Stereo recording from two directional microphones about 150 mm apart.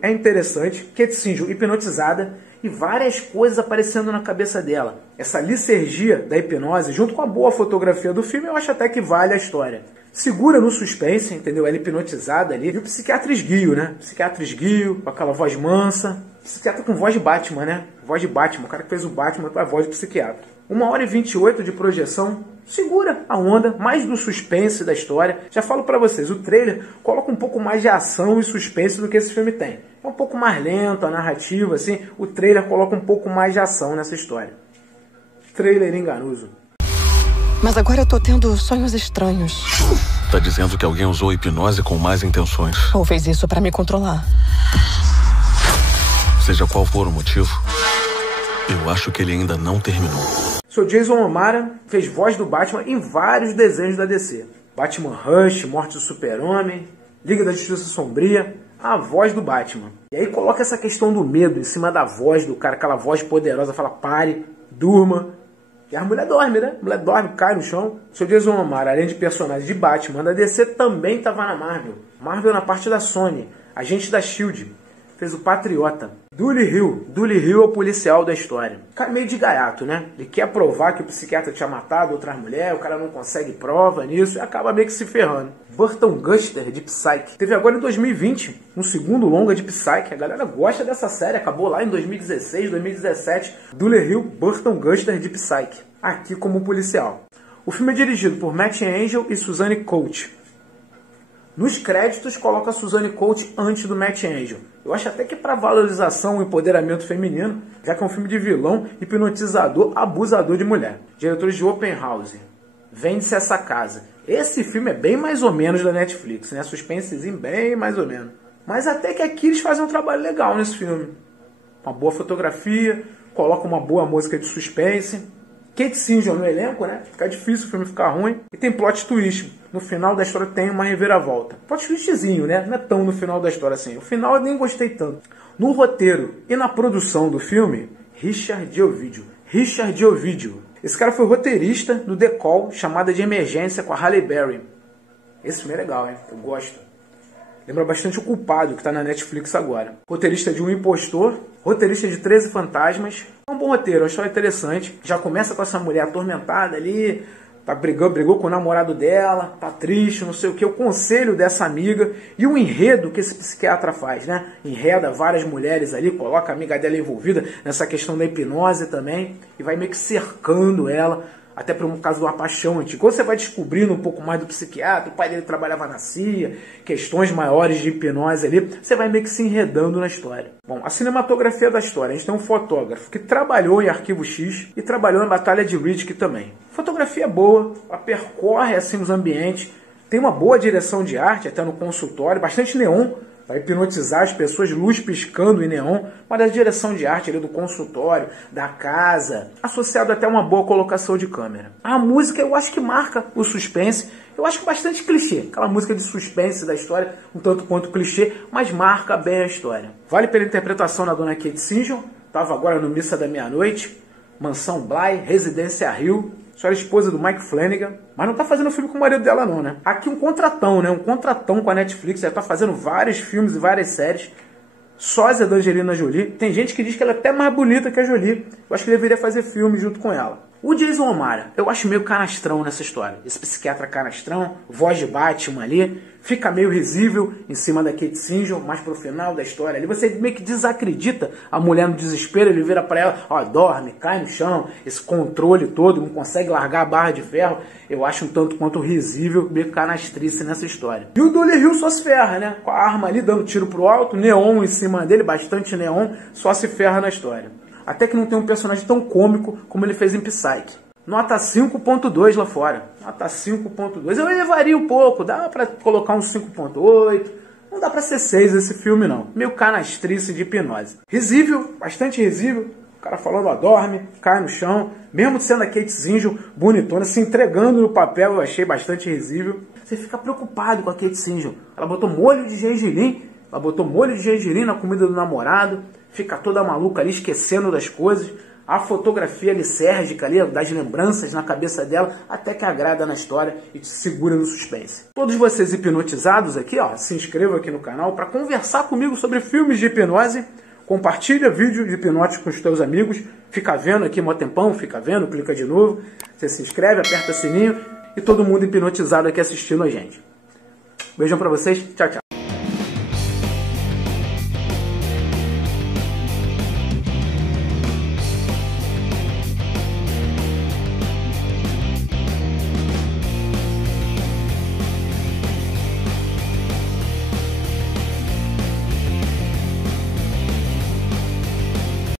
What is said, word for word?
É interessante, Kate Singer hipnotizada e várias coisas aparecendo na cabeça dela. Essa licergia da hipnose, junto com a boa fotografia do filme, eu acho até que vale a história. Segura no suspense, entendeu? Ela hipnotizada ali. E o psiquiatra esguio, né? Psiquiatra esguio, com aquela voz mansa. Psiquiatra com voz de Batman, né? Voz de Batman. O cara que fez o Batman com a voz de psiquiatra. uma hora e vinte e oito de projeção. Segura a onda, mais do suspense da história. Já falo pra vocês, o trailer coloca um pouco mais de ação e suspense do que esse filme tem. É um pouco mais lento a narrativa, assim. O trailer coloca um pouco mais de ação nessa história. Trailer enganoso. Mas agora eu tô tendo sonhos estranhos. Tá dizendo que alguém usou hipnose com más intenções. Ou fez isso pra me controlar. Seja qual for o motivo, eu acho que ele ainda não terminou. Seu Jason O'Mara fez voz do Batman em vários desenhos da D C. Batman Rush, Morte do Super-Homem, Liga da Justiça Sombria, a voz do Batman. E aí coloca essa questão do medo em cima da voz do cara, aquela voz poderosa, fala pare, durma. E a mulher dorme, né? A mulher dorme, cai no chão. Seu Jason O'Mara, além de personagem de Batman da D C, também estava na Marvel. Marvel na parte da Sony, agente da Shield. Fez o Patriota. Dully Hill. Dully Hill é o policial da história. O cara meio de gaiato, né? Ele quer provar que o psiquiatra tinha matado outras mulheres, o cara não consegue prova nisso e acaba meio que se ferrando. Burton Guster, de Psyche. Teve agora em dois mil e vinte um segundo longa de Psyche. A galera gosta dessa série. Acabou lá em dois mil e dezesseis, dois mil e dezessete. Dully Hill, Burton Guster, de Psyche. Aqui como policial. O filme é dirigido por Matt Angel e Suzanne Coates. Nos créditos coloca a Suzanne Coates antes do Matt Angel. Eu acho até que para valorização e empoderamento feminino, já que é um filme de vilão, hipnotizador, abusador de mulher. Diretores de Open House. Vende-se Essa Casa. Esse filme é bem mais ou menos da Netflix, né? Suspensezinho bem mais ou menos. Mas até que aqui eles fazem um trabalho legal nesse filme. Uma boa fotografia, coloca uma boa música de suspense. Kate Singer no elenco, né? Fica difícil o filme ficar ruim. E tem plot twist. No final da história tem uma reviravolta. Plot twistzinho, né? Não é tão no final da história assim. O final eu nem gostei tanto. No roteiro e na produção do filme, Richard Ovidio. Richard Ovidio. Esse cara foi roteirista do The Call, Chamada de Emergência, com a Halle Berry. Esse filme é legal, hein? Eu gosto. Lembra bastante O Culpado, que tá na Netflix agora. Roteirista de Um Impostor, roteirista de treze Fantasmas. É um bom roteiro, uma história interessante. Já começa com essa mulher atormentada ali, tá brigando, brigou com o namorado dela, tá triste, não sei o que. O conselho dessa amiga e o enredo que esse psiquiatra faz, né? Enreda várias mulheres ali, coloca a amiga dela envolvida nessa questão da hipnose também. E vai meio que cercando ela, até por um caso de uma paixão antiga. Quando você vai descobrindo um pouco mais do psiquiatra, o pai dele trabalhava na C I A, questões maiores de hipnose ali, você vai meio que se enredando na história. Bom, a cinematografia da história. A gente tem um fotógrafo que trabalhou em Arquivo X e trabalhou em Batalha de Riddick também. Fotografia é boa, ela percorre assim os ambientes, tem uma boa direção de arte, até no consultório, bastante neon, para hipnotizar as pessoas, luz piscando em neon, mas a direção de arte ali do consultório, da casa, associado até a uma boa colocação de câmera. A música eu acho que marca o suspense, eu acho que bastante clichê, aquela música de suspense da história, um tanto quanto clichê, mas marca bem a história. Vale pela interpretação da dona Kate Sinjon, estava agora no Missa da Meia-Noite, Mansão Bly, Residência Hill, só era esposa do Mike Flanagan, mas não tá fazendo filme com o marido dela não, né? Aqui um contratão, né? Um contratão com a Netflix, ela tá fazendo vários filmes e várias séries, sósia da Angelina Jolie. Tem gente que diz que ela é até mais bonita que a Jolie. Eu acho que deveria fazer filme junto com ela. O Jason O'Mara, eu acho meio canastrão nessa história. Esse psiquiatra canastrão, voz de Batman ali, fica meio risível em cima da Kate Sinjon, mais pro final da história ali. Você meio que desacredita a mulher no desespero, ele vira pra ela, ó, dorme, cai no chão, esse controle todo, não consegue largar a barra de ferro. Eu acho um tanto quanto risível, meio canastrice nessa história. E o Dolly Hill só se ferra, né? Com a arma ali, dando tiro pro alto, neon em cima dele, bastante neon, só se ferra na história. Até que não tem um personagem tão cômico como ele fez em Psyche. Nota cinco ponto dois lá fora. Nota cinco ponto dois. Eu elevaria um pouco. Dá pra colocar um cinco ponto oito. Não dá pra ser seis esse filme, não. Meio canastrice de hipnose. Risível. Bastante risível. O cara falando, ó, dorme, cai no chão. Mesmo sendo a Kate Sinjon, bonitona, se entregando no papel, eu achei bastante risível. Você fica preocupado com a Kate Sinjon. Ela botou molho de gergelim. Ela botou molho de gergelim na comida do namorado. Fica toda maluca ali, esquecendo das coisas. A fotografia lisérgica ali, das lembranças na cabeça dela, até que agrada na história e te segura no suspense. Todos vocês hipnotizados aqui, ó, se inscrevam aqui no canal para conversar comigo sobre filmes de hipnose. Compartilha vídeo de hipnose com os teus amigos. Fica vendo aqui mó tempão, fica vendo, clica de novo. Você se inscreve, aperta o sininho e todo mundo hipnotizado aqui assistindo a gente. Beijão pra vocês, tchau, tchau.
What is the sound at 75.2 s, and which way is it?
Speech, 15° left (ahead or behind).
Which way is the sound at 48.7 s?
Centre (ahead or behind).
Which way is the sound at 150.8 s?
15° left (ahead or behind).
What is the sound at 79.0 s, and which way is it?
A man's voice, 20° left (ahead or behind).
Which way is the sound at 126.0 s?
15° left (ahead or behind).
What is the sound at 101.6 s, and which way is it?
Speech, 20° left (ahead or behind).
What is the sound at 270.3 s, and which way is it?
A man's voice, 10° left (ahead or behind).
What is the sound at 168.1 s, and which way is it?
A man's voice, 15° left (ahead or behind).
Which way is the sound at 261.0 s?
15° left (ahead or behind).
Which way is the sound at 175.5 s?
20° left (ahead or behind).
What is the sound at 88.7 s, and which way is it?
Speech, 15° left (ahead or behind).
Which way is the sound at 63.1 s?
Centre (ahead or behind).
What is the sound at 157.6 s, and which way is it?
Speech, centre (ahead or behind).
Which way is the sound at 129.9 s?
20° left (ahead or behind).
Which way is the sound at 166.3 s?
Centre (ahead or behind).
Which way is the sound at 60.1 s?
20° left (ahead or behind).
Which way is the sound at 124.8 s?
Centre (ahead or behind).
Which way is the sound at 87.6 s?
Centre (ahead or behind).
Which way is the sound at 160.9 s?
15° left (ahead or behind).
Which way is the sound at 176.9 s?
Centre (ahead or behind).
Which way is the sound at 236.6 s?
15° left (ahead or behind).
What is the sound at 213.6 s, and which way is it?
A man's voice, centre (ahead or behind).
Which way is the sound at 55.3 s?
15° left (ahead or behind).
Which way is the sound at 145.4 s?
20° left (ahead or behind).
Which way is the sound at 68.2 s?
Centre (ahead or behind).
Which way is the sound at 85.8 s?
20° left (ahead or behind).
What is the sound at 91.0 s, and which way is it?
Speech, 15° left (ahead or behind).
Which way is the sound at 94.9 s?
15° left (ahead or behind).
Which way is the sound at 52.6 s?
10° left (ahead or behind).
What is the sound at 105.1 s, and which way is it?
A man's voice, 15° left (ahead or behind).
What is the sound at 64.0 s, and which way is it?
Speech, 15° left (ahead or behind).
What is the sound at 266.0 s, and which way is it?
A man's voice, 15° left (ahead or behind).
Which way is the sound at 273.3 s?
15° left (ahead or behind).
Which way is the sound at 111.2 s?
Centre (ahead or behind).